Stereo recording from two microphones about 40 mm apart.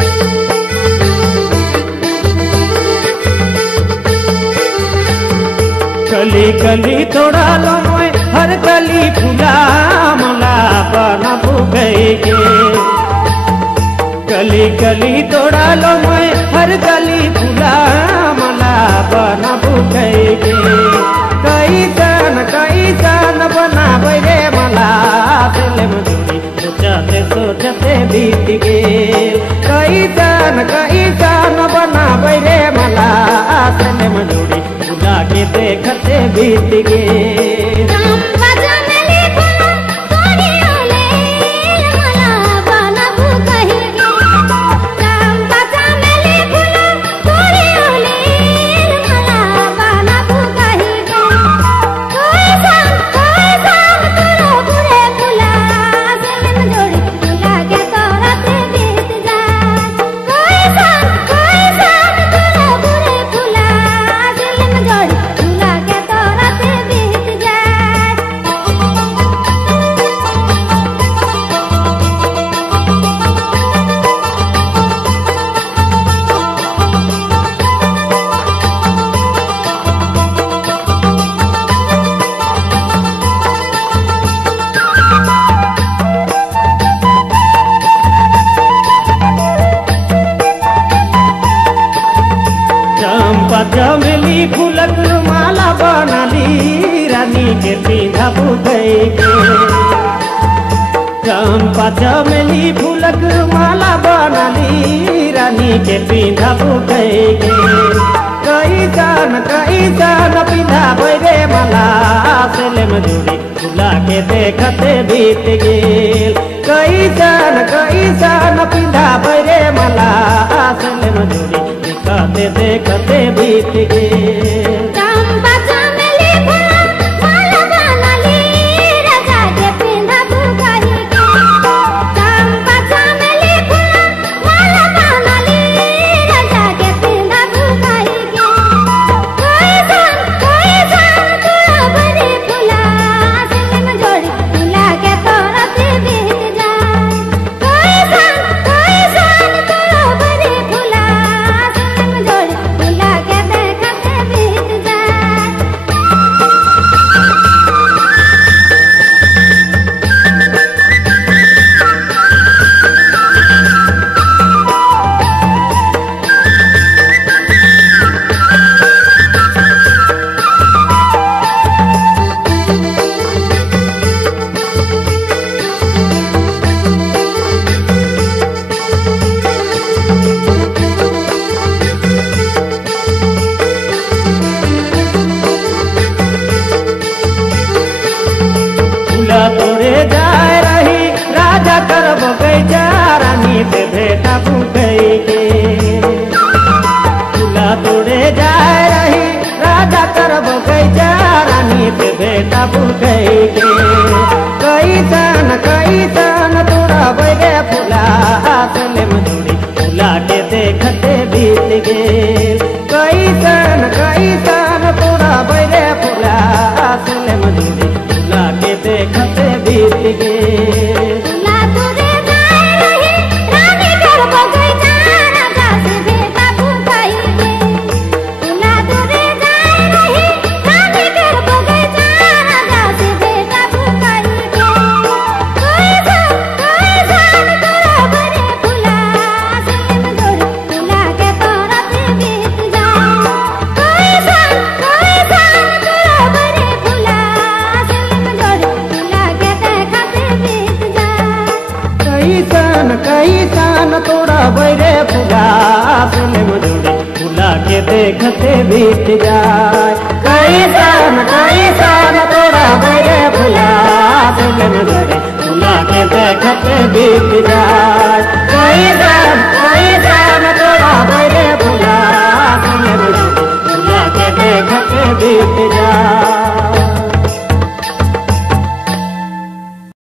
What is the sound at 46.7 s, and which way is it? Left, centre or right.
Music of bollywood, right.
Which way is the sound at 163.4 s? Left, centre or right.
Right.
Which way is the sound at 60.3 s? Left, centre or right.
Right.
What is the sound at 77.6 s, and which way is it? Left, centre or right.
Music, right.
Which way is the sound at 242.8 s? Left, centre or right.
Right.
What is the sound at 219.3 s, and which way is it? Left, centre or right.
Music, right.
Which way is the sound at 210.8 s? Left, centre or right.
Right.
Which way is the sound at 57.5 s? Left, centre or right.
Right.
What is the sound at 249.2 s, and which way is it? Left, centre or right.
Music, right.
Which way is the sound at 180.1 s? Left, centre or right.
Right.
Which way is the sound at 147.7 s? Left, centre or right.
Right.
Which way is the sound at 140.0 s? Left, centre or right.
Right.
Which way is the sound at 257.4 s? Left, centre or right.
Right.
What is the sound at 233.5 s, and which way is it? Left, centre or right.
Music, right.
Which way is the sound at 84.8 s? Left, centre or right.
Right.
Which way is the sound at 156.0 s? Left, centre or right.
Right.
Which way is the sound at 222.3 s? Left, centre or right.
Right.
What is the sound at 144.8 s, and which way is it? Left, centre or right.
Music, right.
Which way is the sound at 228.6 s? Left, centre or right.
Right.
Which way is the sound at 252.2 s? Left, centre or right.
Right.